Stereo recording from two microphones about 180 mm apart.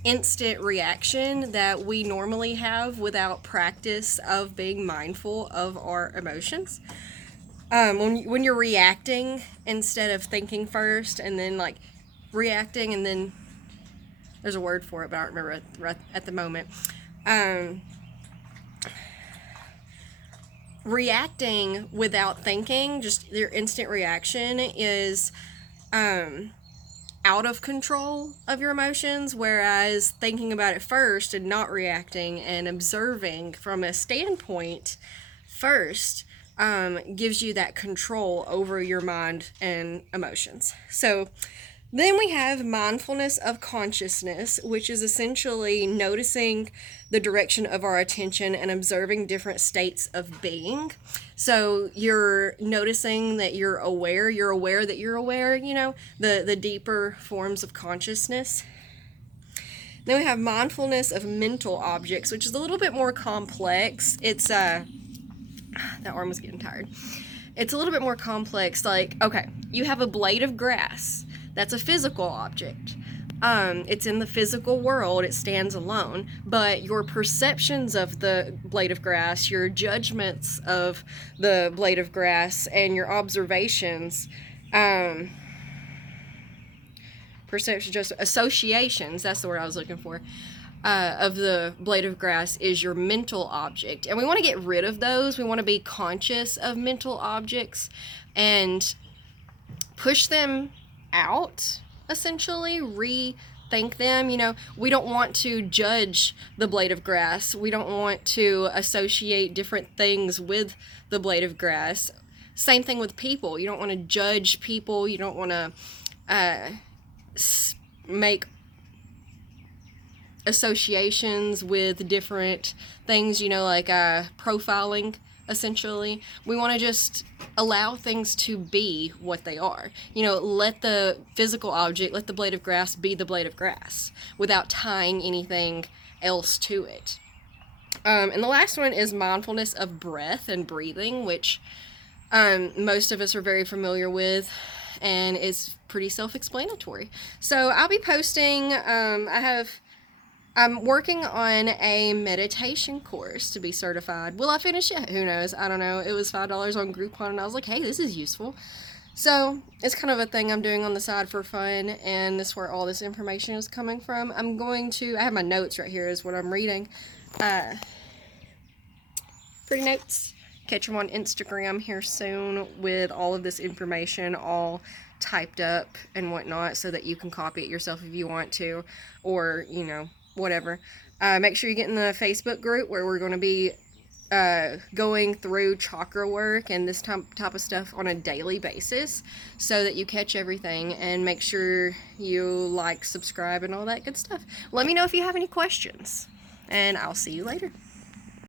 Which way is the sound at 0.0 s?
15° right (ahead or behind).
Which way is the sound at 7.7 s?
15° right (ahead or behind).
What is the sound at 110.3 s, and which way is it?
Speech, 25° right (ahead or behind).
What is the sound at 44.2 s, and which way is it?
Speech, 10° right (ahead or behind).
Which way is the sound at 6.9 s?
15° right (ahead or behind).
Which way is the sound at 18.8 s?
15° right (ahead or behind).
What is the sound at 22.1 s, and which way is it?
A woman's voice, 15° right (ahead or behind).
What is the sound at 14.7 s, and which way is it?
Speech, 15° right (ahead or behind).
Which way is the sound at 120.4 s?
25° right (ahead or behind).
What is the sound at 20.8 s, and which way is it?
Speech, 15° right (ahead or behind).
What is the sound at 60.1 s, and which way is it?
Speech, 10° right (ahead or behind).